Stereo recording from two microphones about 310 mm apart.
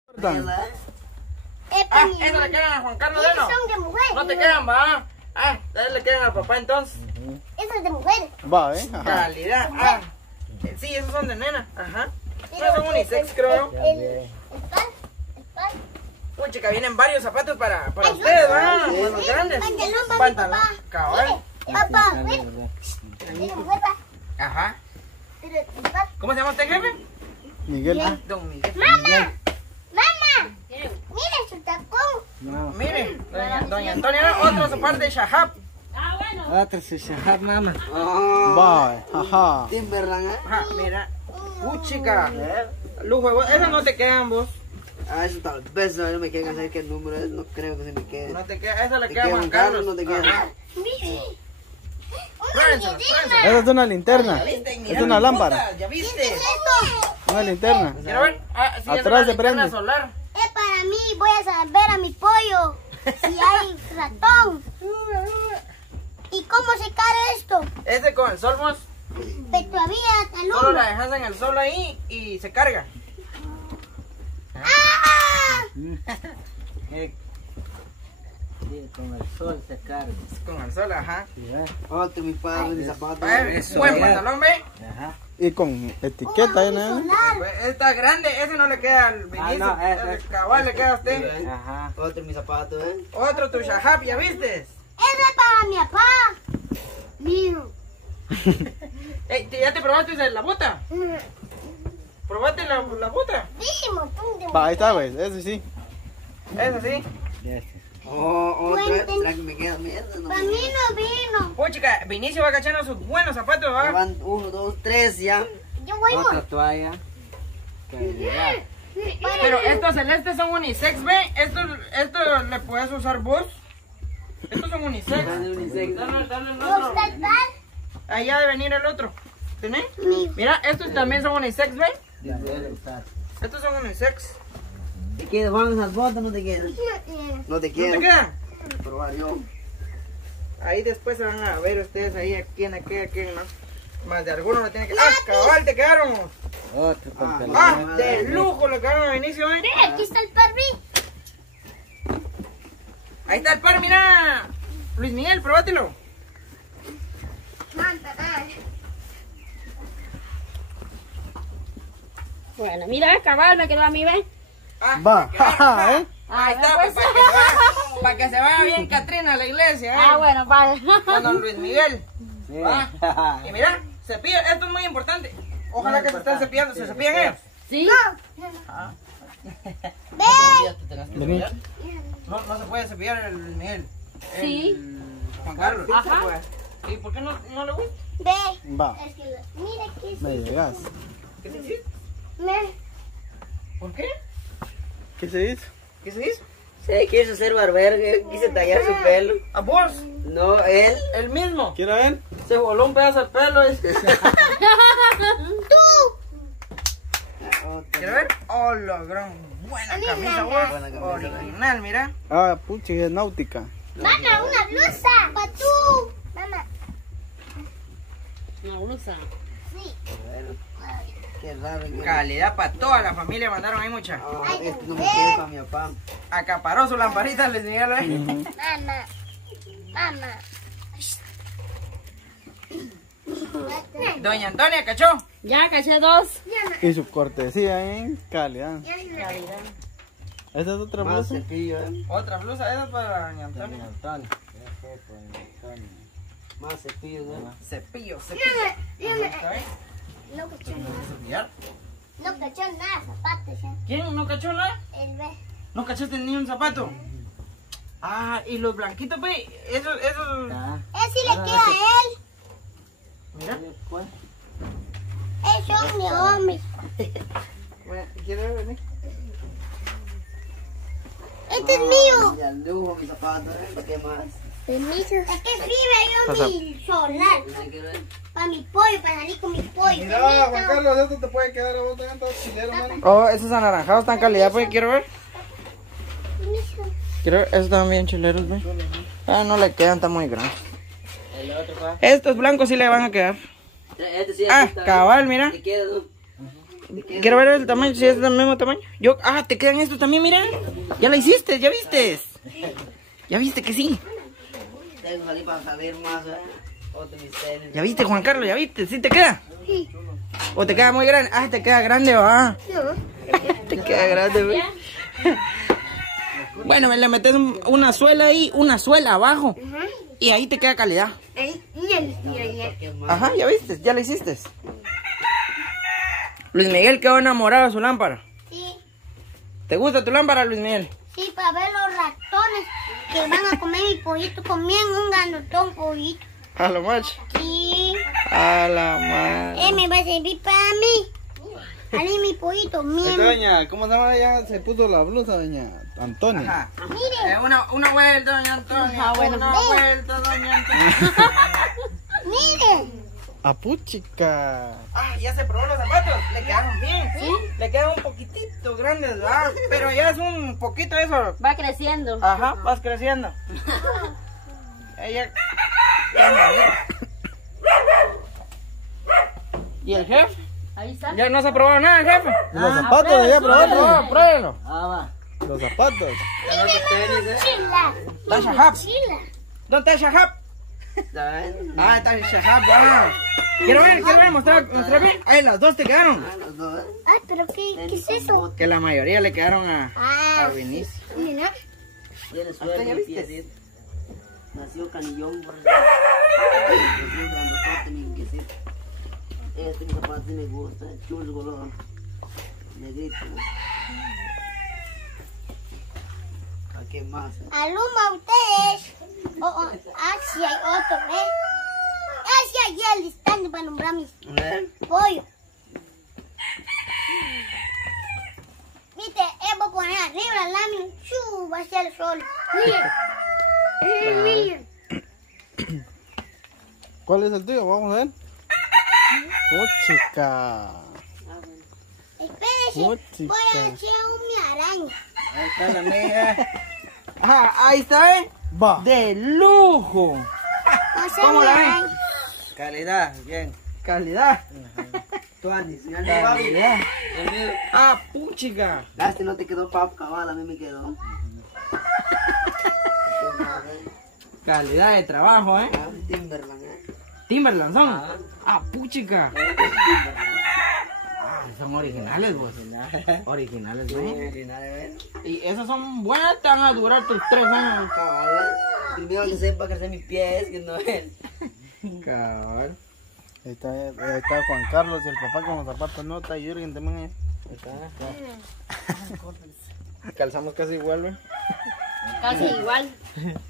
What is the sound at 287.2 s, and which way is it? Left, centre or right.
Speech, centre.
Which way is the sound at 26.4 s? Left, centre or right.
Centre.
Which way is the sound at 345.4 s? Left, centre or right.
Right.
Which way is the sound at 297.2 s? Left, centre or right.
Centre.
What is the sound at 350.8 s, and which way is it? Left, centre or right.
Snicker, centre.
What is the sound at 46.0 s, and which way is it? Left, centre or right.
Speech, centre.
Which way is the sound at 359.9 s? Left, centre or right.
Centre.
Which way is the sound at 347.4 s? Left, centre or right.
Left.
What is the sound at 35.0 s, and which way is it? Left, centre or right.
Speech, centre.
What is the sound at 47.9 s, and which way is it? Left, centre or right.
Speech, centre.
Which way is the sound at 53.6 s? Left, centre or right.
Centre.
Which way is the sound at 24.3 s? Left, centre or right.
Centre.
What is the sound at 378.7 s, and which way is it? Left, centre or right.
A woman's voice, right.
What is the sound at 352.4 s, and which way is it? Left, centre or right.
A child's voice, right.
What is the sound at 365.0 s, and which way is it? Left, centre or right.
Chicken, centre.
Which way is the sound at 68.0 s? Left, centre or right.
Centre.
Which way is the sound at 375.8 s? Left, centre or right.
Left.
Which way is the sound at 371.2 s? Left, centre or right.
Left.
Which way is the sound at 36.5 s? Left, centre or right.
Right.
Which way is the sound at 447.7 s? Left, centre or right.
Right.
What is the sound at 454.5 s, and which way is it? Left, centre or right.
Speech, right.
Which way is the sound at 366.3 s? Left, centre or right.
Left.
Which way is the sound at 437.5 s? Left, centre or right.
Centre.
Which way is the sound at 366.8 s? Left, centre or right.
Centre.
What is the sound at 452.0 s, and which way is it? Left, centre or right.
Chicken, right.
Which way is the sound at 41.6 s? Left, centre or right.
Centre.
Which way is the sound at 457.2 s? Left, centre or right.
Right.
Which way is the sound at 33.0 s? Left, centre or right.
Centre.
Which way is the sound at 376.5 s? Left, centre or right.
Left.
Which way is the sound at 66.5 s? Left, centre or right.
Centre.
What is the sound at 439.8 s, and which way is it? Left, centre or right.
Speech, right.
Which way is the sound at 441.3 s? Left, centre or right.
Centre.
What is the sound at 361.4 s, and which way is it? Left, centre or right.
A woman's voice, centre.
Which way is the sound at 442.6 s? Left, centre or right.
Centre.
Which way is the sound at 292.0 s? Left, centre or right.
Centre.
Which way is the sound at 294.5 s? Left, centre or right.
Centre.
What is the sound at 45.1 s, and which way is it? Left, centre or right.
Speech, centre.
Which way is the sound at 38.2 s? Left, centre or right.
Centre.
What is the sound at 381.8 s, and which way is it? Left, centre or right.
Speech, right.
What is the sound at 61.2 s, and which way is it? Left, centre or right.
Speech, centre.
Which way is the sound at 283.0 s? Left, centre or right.
Centre.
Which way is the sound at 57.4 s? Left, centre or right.
Centre.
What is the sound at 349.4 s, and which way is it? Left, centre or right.
A woman's voice, centre.